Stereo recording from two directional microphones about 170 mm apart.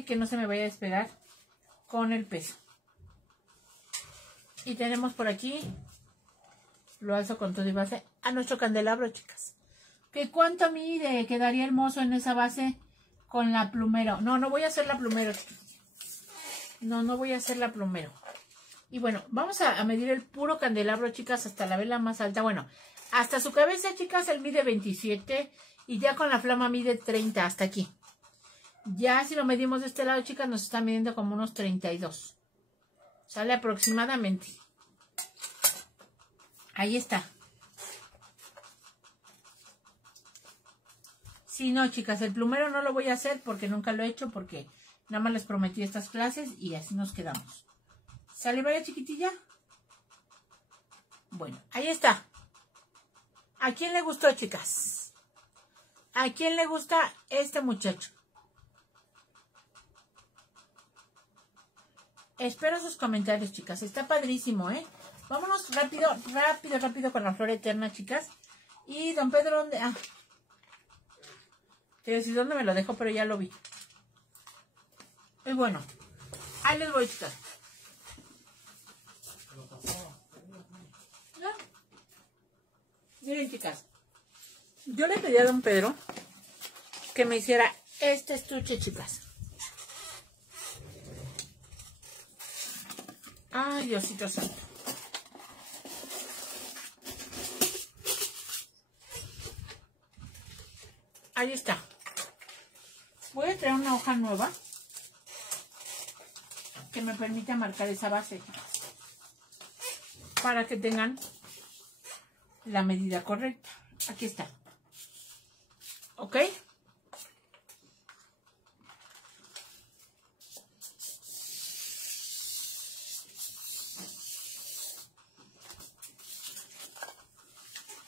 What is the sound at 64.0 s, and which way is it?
Speech, 25° left (ahead or behind).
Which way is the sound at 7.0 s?
15° left (ahead or behind).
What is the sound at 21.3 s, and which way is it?
A woman's voice, centre (ahead or behind).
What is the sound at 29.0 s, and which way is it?
A woman's voice, 5° left (ahead or behind).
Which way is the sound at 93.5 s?
10° left (ahead or behind).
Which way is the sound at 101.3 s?
10° left (ahead or behind).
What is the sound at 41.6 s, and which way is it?
A woman's voice, 10° left (ahead or behind).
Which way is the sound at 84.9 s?
25° right (ahead or behind).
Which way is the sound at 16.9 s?
15° left (ahead or behind).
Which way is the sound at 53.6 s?
15° left (ahead or behind).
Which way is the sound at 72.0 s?
15° left (ahead or behind).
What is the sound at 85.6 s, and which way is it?
Speech, 5° right (ahead or behind).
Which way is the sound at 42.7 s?
10° left (ahead or behind).